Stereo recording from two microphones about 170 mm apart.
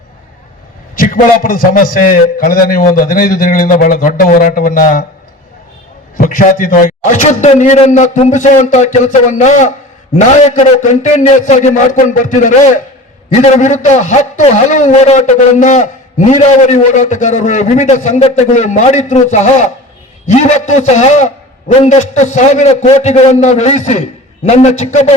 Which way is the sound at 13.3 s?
45° left (ahead or behind).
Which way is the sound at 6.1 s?
55° left (ahead or behind).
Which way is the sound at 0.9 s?
50° left (ahead or behind).